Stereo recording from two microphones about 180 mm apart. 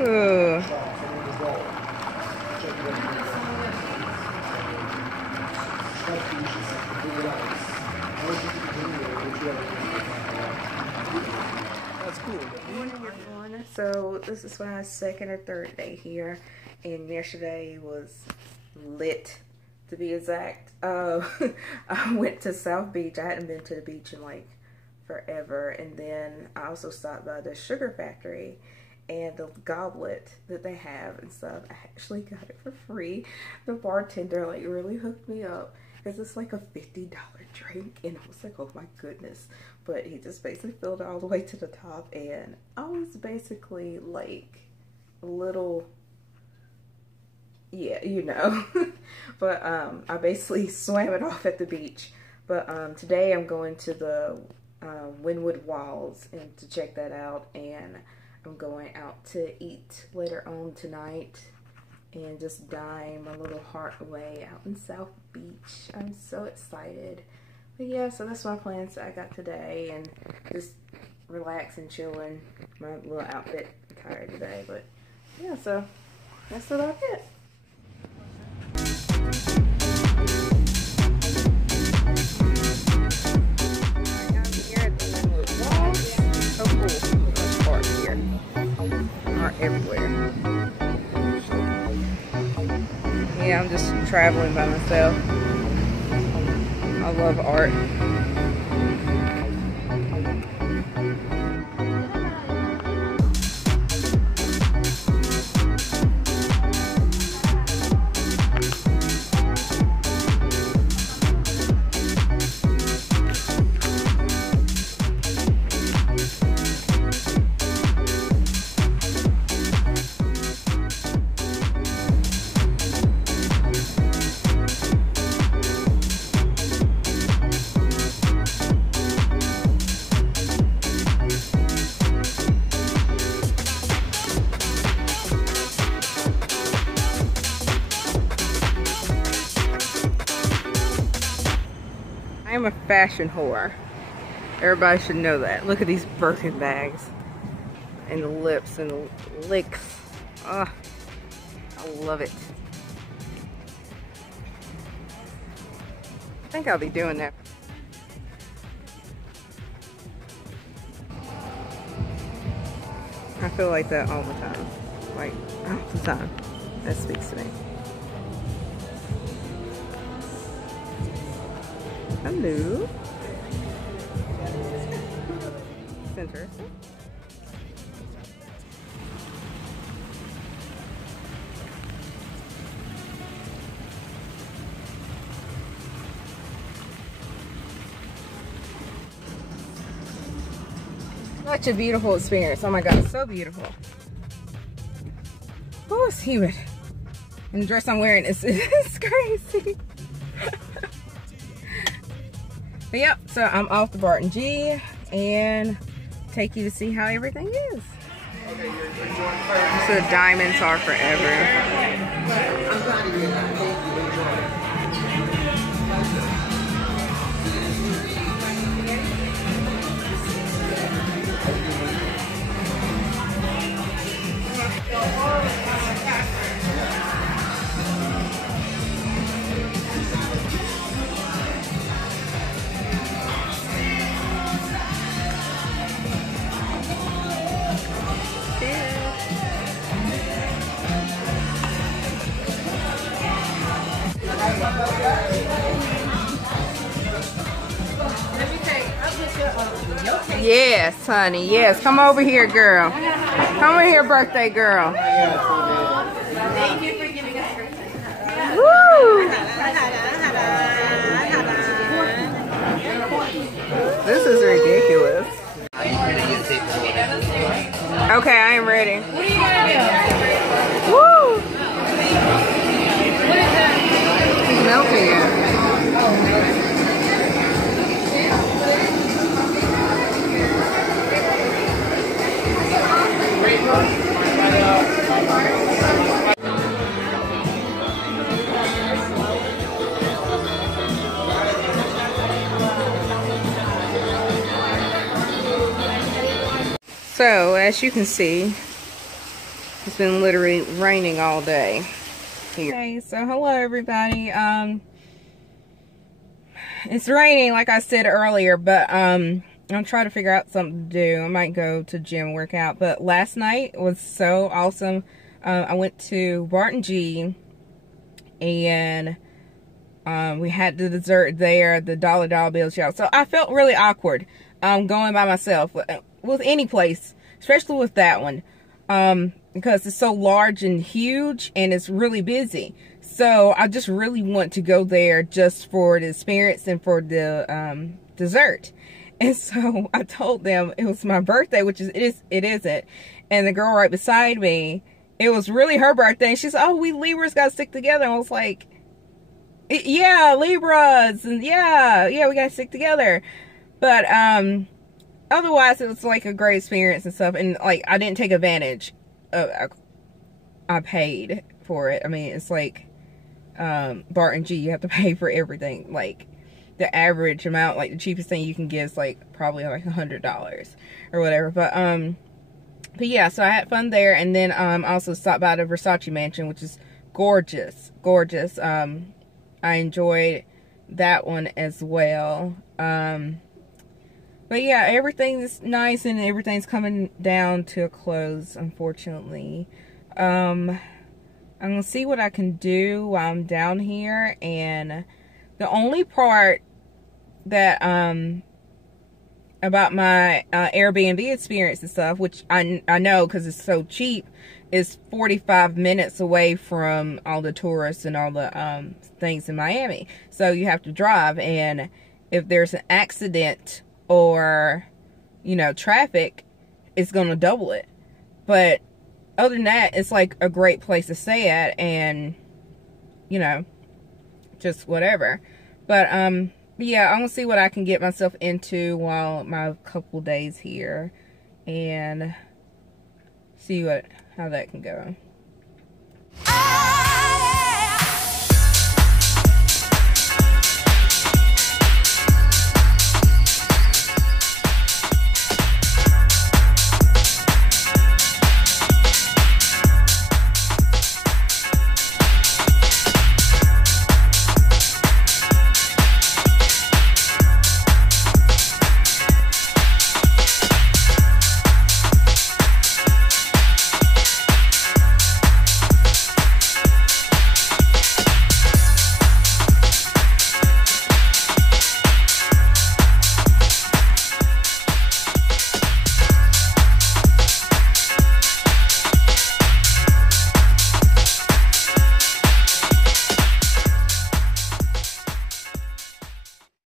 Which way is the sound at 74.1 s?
15° right (ahead or behind).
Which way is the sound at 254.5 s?
Centre (ahead or behind).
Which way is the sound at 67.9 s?
5° left (ahead or behind).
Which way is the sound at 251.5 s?
10° right (ahead or behind).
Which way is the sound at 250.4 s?
Centre (ahead or behind).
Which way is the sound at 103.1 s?
Centre (ahead or behind).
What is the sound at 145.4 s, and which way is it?
Speech, 5° left (ahead or behind).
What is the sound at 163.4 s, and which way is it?
Speech, 15° left (ahead or behind).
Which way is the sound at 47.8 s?
10° left (ahead or behind).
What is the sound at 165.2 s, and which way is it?
Speech, centre (ahead or behind).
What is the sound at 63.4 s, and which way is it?
Speech, centre (ahead or behind).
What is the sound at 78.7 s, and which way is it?
Music, centre (ahead or behind).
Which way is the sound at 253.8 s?
15° right (ahead or behind).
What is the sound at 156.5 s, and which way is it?
Speech, centre (ahead or behind).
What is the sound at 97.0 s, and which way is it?
Speech, centre (ahead or behind).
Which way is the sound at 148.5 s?
Centre (ahead or behind).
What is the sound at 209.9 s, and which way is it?
Speech, centre (ahead or behind).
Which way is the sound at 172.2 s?
5° left (ahead or behind).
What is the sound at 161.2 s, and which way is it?
Music, centre (ahead or behind).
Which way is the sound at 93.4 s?
Centre (ahead or behind).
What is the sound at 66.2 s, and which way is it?
Speech, centre (ahead or behind).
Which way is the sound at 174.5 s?
Centre (ahead or behind).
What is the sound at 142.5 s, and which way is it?
Speech, centre (ahead or behind).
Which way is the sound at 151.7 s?
Centre (ahead or behind).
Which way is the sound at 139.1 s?
Centre (ahead or behind).